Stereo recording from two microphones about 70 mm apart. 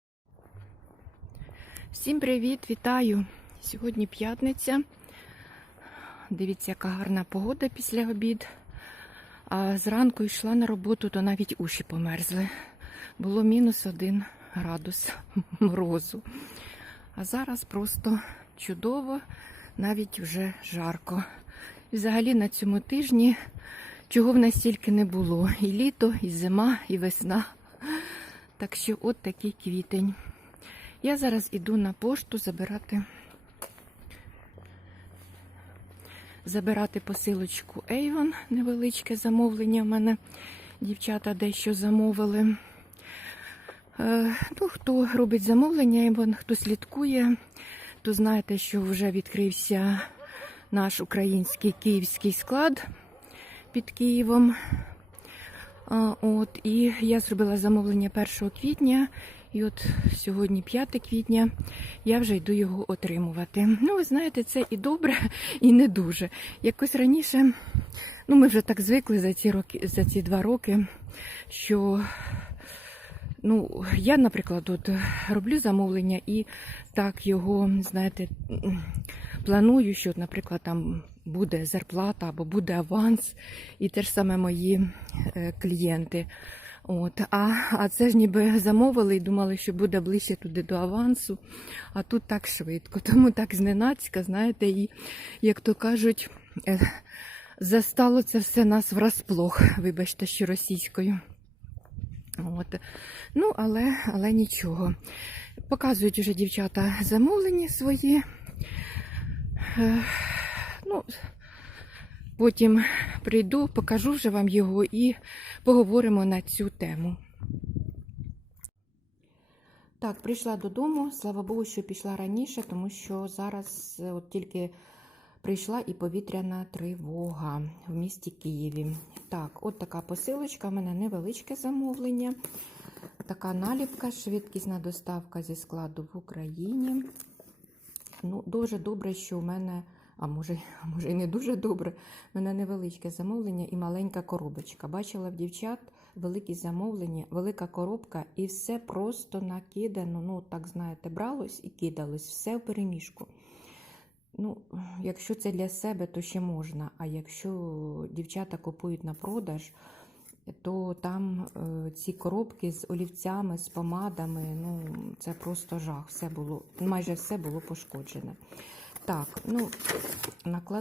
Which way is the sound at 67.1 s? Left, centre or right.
Right.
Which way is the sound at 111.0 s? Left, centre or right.
Right.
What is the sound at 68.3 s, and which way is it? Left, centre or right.
Speech, right.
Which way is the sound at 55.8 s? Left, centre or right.
Right.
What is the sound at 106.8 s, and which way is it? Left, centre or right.
Speech, right.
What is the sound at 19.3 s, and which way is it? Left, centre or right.
Speech, right.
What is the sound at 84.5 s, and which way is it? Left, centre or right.
Speech, right.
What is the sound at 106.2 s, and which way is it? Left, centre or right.
Speech, right.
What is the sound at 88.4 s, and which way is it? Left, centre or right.
Speech, right.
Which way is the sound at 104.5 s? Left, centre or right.
Right.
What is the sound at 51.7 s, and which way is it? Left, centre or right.
Speech, right.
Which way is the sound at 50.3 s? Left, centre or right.
Right.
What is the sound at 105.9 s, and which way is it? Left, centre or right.
Speech, right.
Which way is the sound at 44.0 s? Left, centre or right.
Right.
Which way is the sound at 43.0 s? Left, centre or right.
Right.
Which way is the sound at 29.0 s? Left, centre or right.
Right.